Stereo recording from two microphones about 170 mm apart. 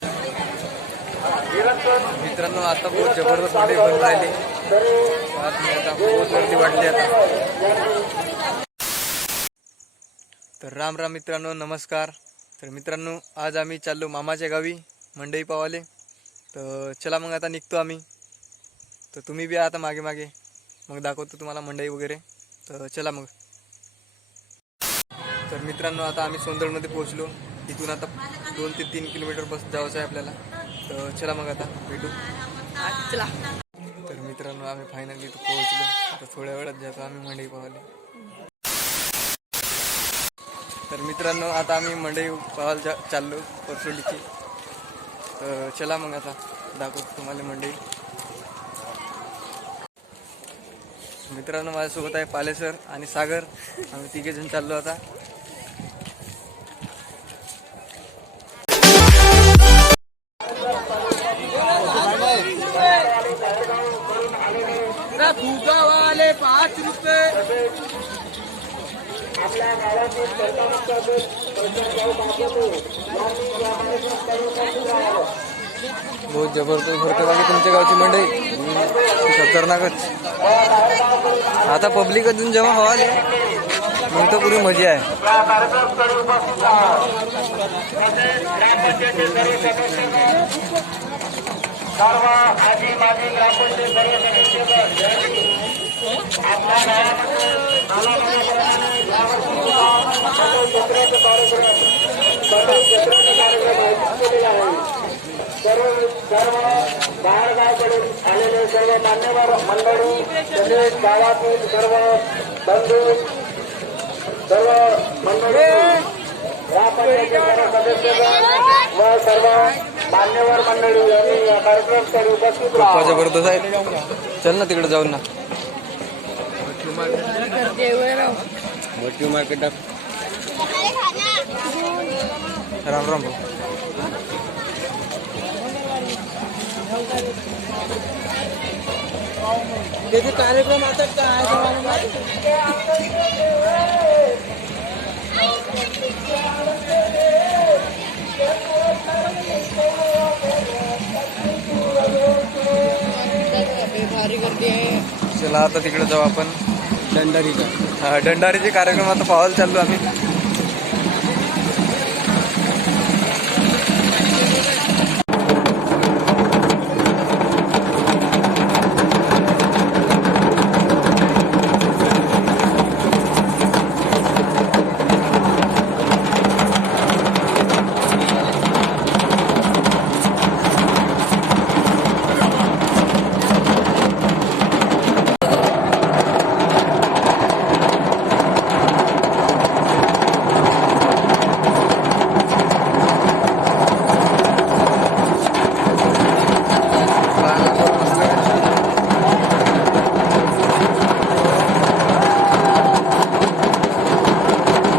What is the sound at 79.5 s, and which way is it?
A man's voice, 20° left (ahead or behind).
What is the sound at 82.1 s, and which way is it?
A man's voice, 20° left (ahead or behind).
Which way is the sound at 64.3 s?
60° left (ahead or behind).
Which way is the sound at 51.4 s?
5° right (ahead or behind).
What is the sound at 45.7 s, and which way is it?
A man's voice, 5° right (ahead or behind).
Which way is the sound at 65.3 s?
70° right (ahead or behind).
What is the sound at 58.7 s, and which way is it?
Music, centre (ahead or behind).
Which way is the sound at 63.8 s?
40° left (ahead or behind).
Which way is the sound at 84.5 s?
15° left (ahead or behind).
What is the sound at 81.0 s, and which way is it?
Speech, 45° left (ahead or behind).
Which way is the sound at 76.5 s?
20° left (ahead or behind).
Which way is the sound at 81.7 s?
Centre (ahead or behind).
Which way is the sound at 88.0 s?
55° left (ahead or behind).